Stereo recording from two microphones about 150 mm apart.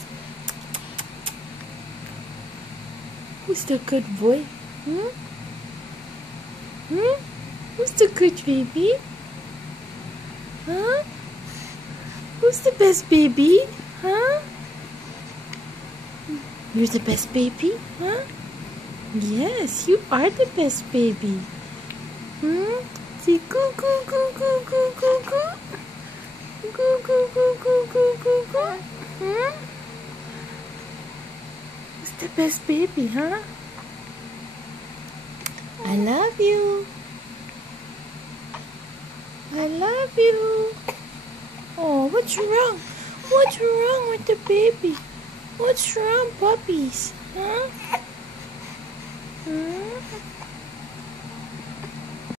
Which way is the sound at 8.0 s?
30° right (ahead or behind).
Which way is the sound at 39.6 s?
35° right (ahead or behind).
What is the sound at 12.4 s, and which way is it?
A child's voice, 25° right (ahead or behind).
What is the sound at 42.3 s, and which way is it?
Speech, 50° right (ahead or behind).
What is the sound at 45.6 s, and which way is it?
Speech, 55° right (ahead or behind).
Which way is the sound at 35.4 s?
50° right (ahead or behind).